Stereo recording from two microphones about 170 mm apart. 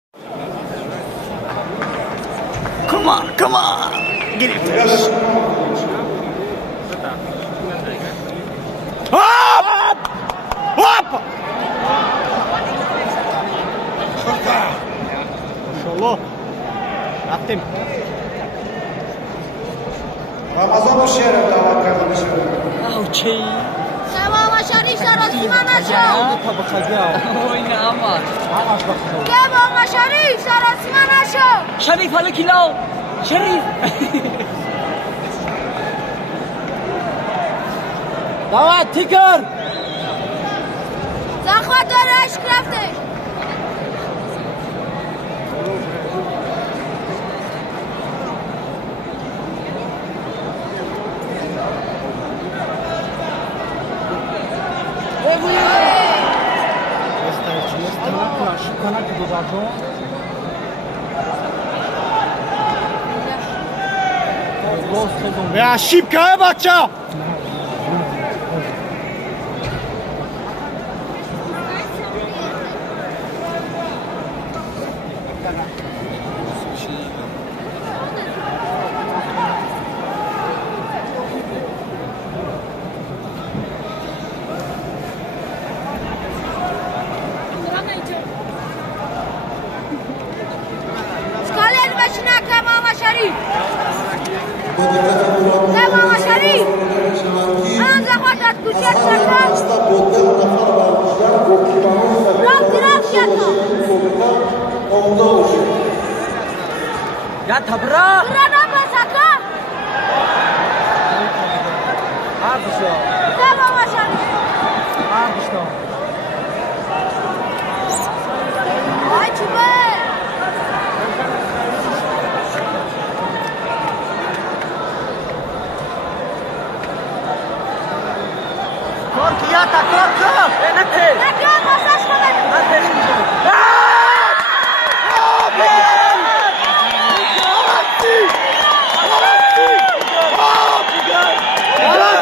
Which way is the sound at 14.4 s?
45° left (ahead or behind).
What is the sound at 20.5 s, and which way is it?
A man's voice, 90° left.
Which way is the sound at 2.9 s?
25° left (ahead or behind).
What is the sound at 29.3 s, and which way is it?
Speech, 15° left (ahead or behind).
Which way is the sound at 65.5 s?
Centre (ahead or behind).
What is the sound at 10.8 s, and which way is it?
Basketball bounce, centre (ahead or behind).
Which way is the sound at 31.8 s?
35° left (ahead or behind).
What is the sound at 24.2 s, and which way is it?
Chatter, 25° left (ahead or behind).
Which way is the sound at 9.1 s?
Centre (ahead or behind).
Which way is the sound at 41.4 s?
15° left (ahead or behind).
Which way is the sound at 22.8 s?
35° left (ahead or behind).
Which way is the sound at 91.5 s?
15° left (ahead or behind).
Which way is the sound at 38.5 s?
25° right (ahead or behind).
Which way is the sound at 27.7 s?
35° left (ahead or behind).